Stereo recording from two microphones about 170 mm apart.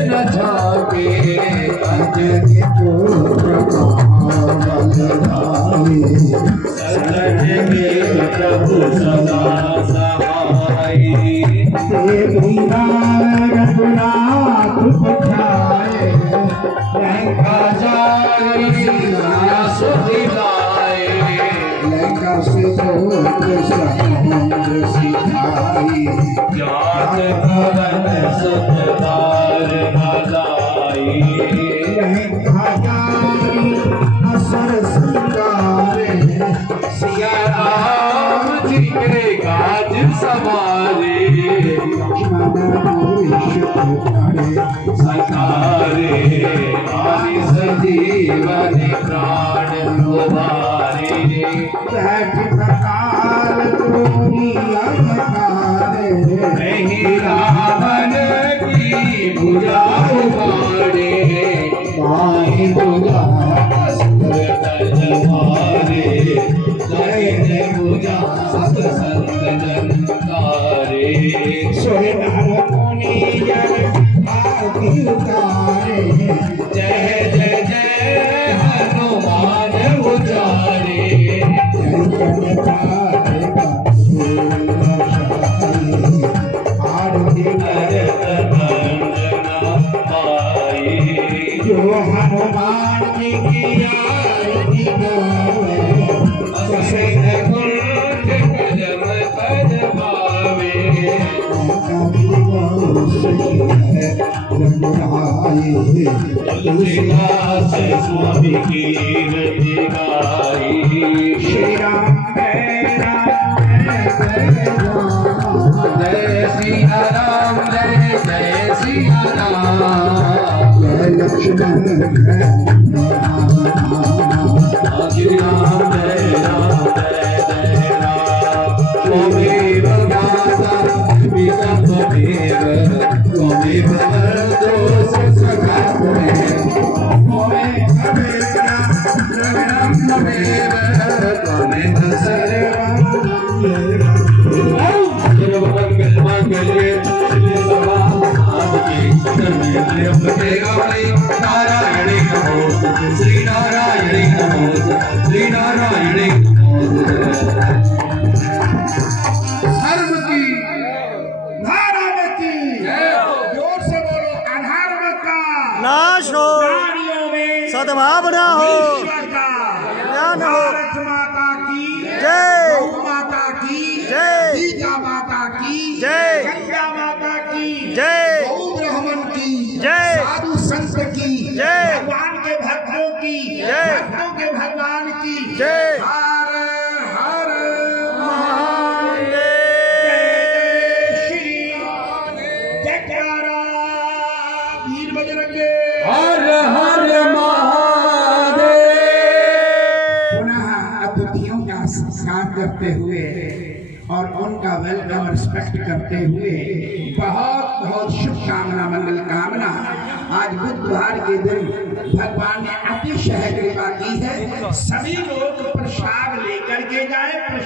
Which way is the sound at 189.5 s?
15° left (ahead or behind).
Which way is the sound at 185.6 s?
5° left (ahead or behind).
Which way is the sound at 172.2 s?
20° left (ahead or behind).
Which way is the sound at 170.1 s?
20° left (ahead or behind).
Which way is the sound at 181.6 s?
5° right (ahead or behind).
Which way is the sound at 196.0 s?
5° left (ahead or behind).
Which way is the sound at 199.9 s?
5° left (ahead or behind).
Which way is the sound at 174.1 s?
20° left (ahead or behind).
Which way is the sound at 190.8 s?
55° right (ahead or behind).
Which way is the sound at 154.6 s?
75° right (ahead or behind).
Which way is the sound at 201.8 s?
15° left (ahead or behind).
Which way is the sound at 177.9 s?
5° right (ahead or behind).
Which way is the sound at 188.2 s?
5° left (ahead or behind).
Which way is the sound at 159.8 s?
25° left (ahead or behind).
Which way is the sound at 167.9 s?
20° left (ahead or behind).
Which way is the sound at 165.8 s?
20° left (ahead or behind).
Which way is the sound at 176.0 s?
5° right (ahead or behind).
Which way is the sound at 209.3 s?
10° left (ahead or behind).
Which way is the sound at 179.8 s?
5° right (ahead or behind).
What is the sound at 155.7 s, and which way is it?
Music, 15° left (ahead or behind).